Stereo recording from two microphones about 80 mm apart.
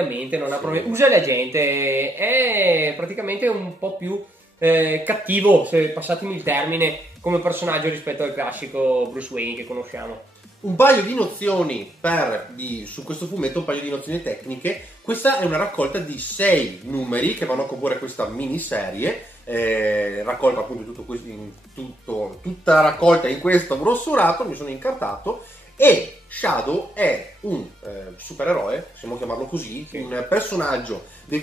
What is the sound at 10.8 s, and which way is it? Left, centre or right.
Speech, left.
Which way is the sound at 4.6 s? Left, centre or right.
Right.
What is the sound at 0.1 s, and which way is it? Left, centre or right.
Speech, right.